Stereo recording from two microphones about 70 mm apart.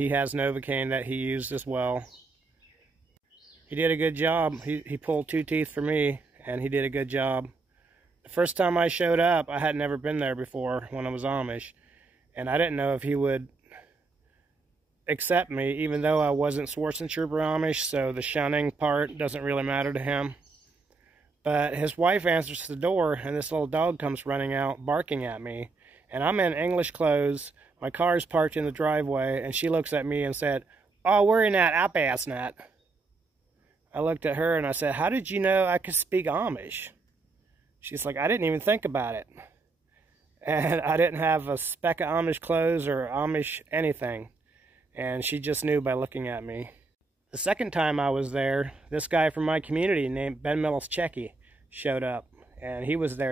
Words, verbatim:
He has Novocaine that he used as well. He did a good job. He, he pulled two teeth for me, and he did a good job. The first time I showed up, I had never been there before when I was Amish, and I didn't know if he would accept me, even though I wasn't Schwarzentrooper Amish, so the shunning part doesn't really matter to him. But his wife answers the door, and this little dog comes running out, barking at me. And I'm in English clothes, my car's parked in the driveway, and she looks at me and said, "Oh, we're in that up-ass nut." I looked at her and I said, "How did you know I could speak Amish?" She's like, "I didn't even think about it." And I didn't have a speck of Amish clothes or Amish anything. And she just knew by looking at me. The second time I was there, this guy from my community named Ben Miloschecky showed up. And he was there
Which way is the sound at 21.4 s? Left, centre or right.
Centre.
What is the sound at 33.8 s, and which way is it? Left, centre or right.
Speech, right.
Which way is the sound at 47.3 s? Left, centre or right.
Centre.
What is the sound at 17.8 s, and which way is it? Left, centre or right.
Speech, centre.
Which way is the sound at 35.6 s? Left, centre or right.
Right.